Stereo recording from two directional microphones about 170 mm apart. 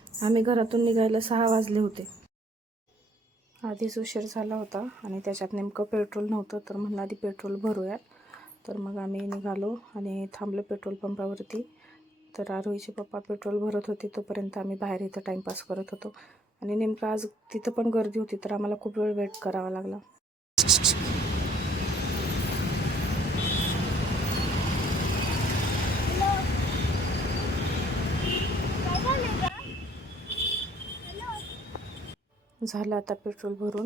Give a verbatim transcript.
आम्ही घरातून निघायला सहा वाजले होते. आधीच उशीर झाला होता आणि त्याच्यात नेमकं पेट्रोल नव्हतं, तर म्हणलं आधी पेट्रोल भरूयात. तर मग आम्ही निघालो आणि थांबलो पेट्रोल पंपावरती. तर आरोहीचे पप्पा पेट्रोल भरत होते, तोपर्यंत आम्ही बाहेर इथं टाईमपास करत होतो. आणि नेमकं आज तिथं पण गर्दी होती, तर आम्हाला खूप वेळ वेट करावा लागला. झालं आता पेट्रोल भरून.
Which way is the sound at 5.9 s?
5° left (ahead or behind).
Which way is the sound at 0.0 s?
30° right (ahead or behind).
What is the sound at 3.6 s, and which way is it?
Speech, 15° right (ahead or behind).